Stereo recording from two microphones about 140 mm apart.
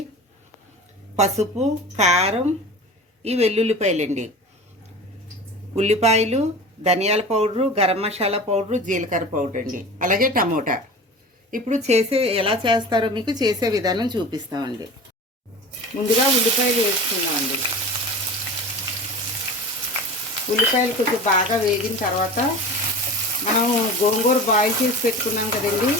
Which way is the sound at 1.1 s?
55° right (ahead or behind).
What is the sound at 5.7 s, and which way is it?
Speech, 50° right (ahead or behind).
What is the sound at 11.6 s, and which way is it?
Speech, 55° right (ahead or behind).